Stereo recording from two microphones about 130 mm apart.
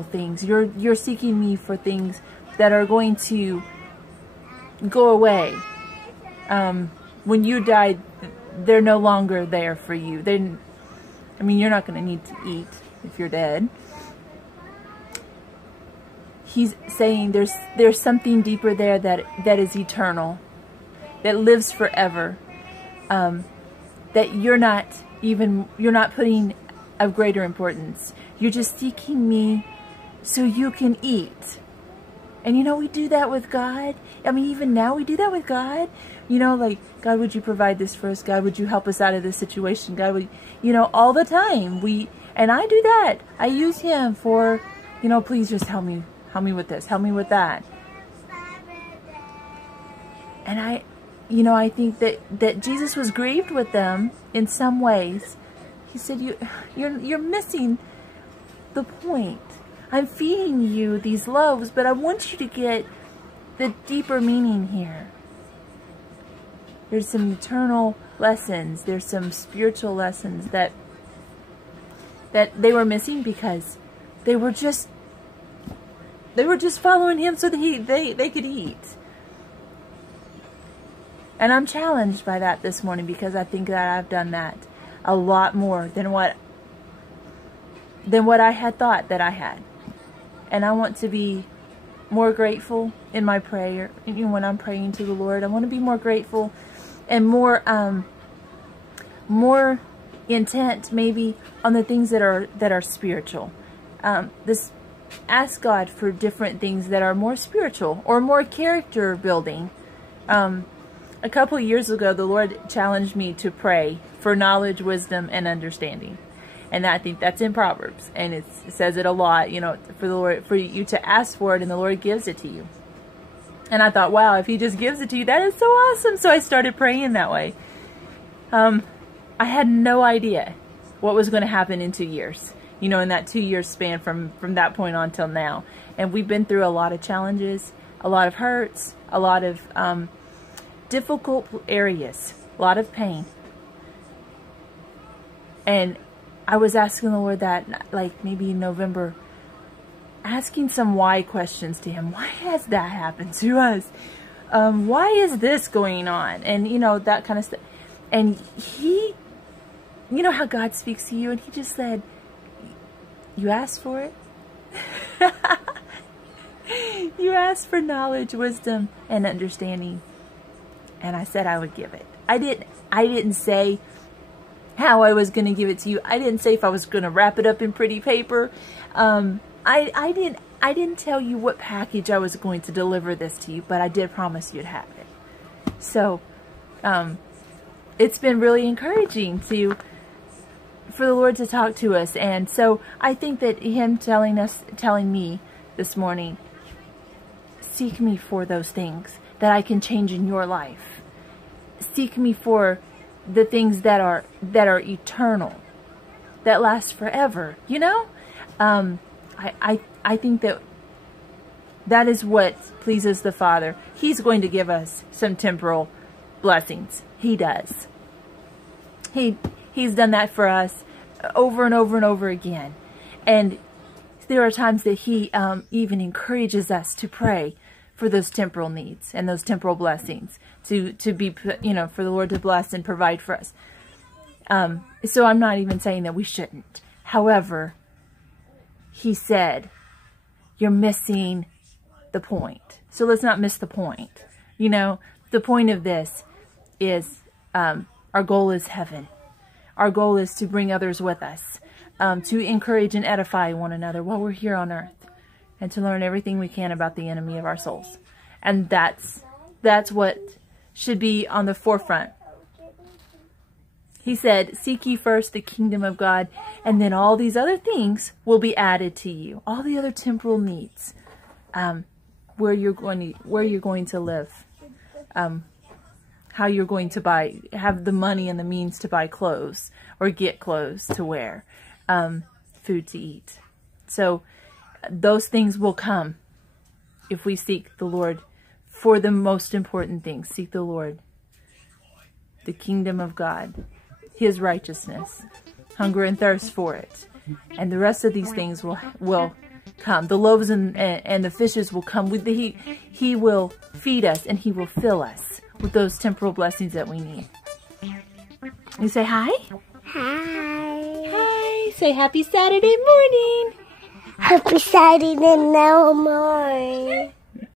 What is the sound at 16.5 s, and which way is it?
A woman's voice, 20° left (ahead or behind).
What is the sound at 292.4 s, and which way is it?
A woman's voice, 15° left (ahead or behind).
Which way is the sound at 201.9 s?
10° left (ahead or behind).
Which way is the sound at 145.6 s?
15° left (ahead or behind).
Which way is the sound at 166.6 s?
20° left (ahead or behind).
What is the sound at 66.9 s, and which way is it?
A woman's voice, 15° left (ahead or behind).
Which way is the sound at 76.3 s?
25° left (ahead or behind).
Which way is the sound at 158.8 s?
15° left (ahead or behind).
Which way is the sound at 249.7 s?
15° left (ahead or behind).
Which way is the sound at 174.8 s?
20° left (ahead or behind).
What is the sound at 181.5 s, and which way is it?
A woman's voice, 15° left (ahead or behind).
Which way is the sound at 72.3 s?
20° left (ahead or behind).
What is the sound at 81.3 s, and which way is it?
A woman's voice, 15° left (ahead or behind).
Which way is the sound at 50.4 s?
20° left (ahead or behind).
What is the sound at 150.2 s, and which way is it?
A woman's voice, 15° left (ahead or behind).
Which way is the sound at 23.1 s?
15° left (ahead or behind).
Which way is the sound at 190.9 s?
15° left (ahead or behind).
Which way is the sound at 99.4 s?
20° left (ahead or behind).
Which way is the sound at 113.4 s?
15° left (ahead or behind).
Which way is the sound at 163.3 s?
15° left (ahead or behind).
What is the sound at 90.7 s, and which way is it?
A woman's voice, 20° left (ahead or behind).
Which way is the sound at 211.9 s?
15° left (ahead or behind).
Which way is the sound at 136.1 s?
10° left (ahead or behind).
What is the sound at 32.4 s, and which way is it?
A woman's voice, 15° left (ahead or behind).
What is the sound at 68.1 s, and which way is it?
A woman's voice, 15° left (ahead or behind).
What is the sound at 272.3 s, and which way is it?
A woman's voice, 25° left (ahead or behind).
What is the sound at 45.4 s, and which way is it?
A woman's voice, 20° left (ahead or behind).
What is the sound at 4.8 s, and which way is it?
A woman's voice, 10° left (ahead or behind).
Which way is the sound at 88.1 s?
20° left (ahead or behind).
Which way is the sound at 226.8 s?
15° left (ahead or behind).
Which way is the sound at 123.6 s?
20° left (ahead or behind).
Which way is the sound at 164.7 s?
15° left (ahead or behind).